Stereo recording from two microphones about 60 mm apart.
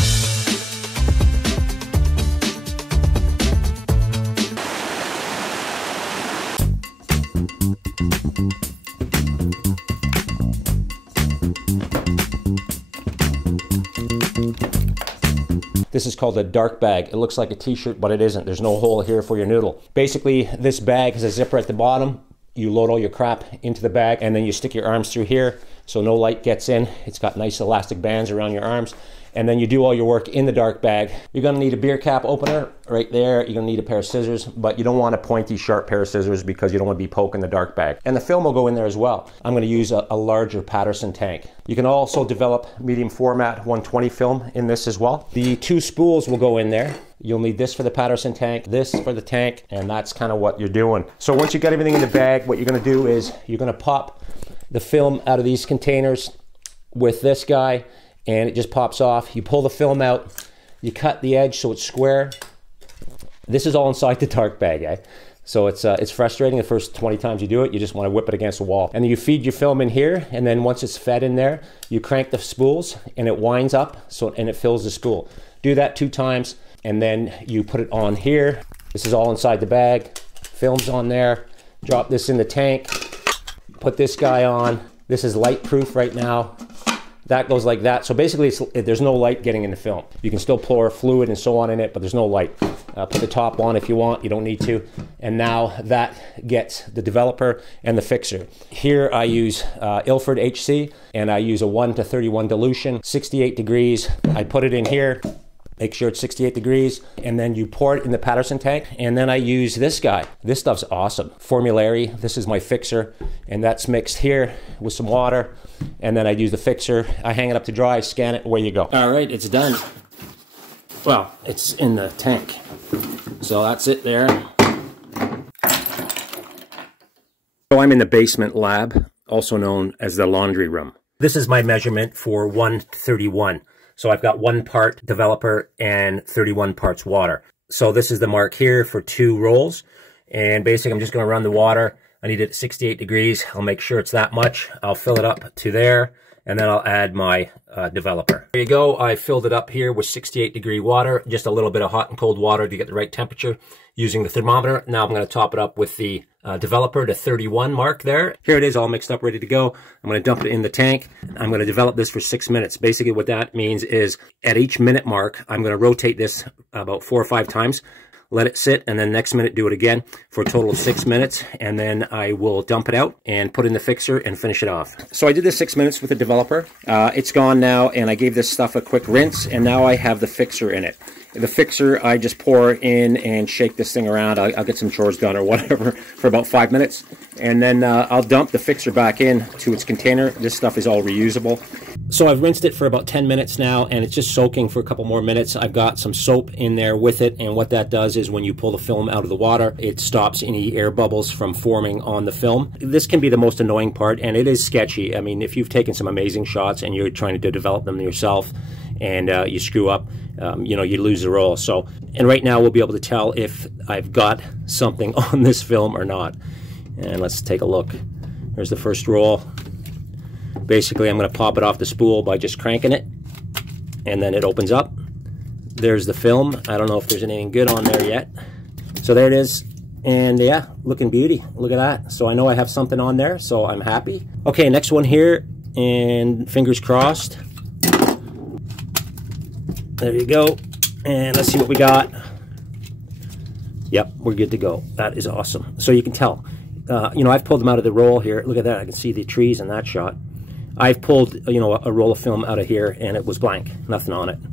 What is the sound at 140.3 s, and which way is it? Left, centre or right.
Speech, left.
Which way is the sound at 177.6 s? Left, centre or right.
Right.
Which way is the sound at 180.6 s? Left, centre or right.
Right.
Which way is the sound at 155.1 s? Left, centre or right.
Left.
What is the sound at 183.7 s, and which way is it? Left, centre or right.
Speech, centre.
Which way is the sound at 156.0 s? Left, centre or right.
Centre.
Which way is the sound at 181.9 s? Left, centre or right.
Centre.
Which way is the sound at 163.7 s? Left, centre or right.
Left.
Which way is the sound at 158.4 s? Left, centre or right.
Left.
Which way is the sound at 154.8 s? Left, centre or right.
Centre.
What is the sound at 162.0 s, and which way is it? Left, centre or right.
Speech, left.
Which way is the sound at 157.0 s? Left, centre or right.
Left.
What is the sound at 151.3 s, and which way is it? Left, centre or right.
Speech, left.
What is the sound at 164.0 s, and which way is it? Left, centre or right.
Speech, left.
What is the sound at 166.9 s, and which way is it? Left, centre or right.
Speech, left.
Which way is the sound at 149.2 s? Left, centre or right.
Left.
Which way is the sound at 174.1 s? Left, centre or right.
Left.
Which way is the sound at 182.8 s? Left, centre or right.
Right.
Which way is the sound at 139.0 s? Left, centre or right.
Left.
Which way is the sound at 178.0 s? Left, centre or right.
Centre.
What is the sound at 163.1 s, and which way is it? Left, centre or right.
Speech, centre.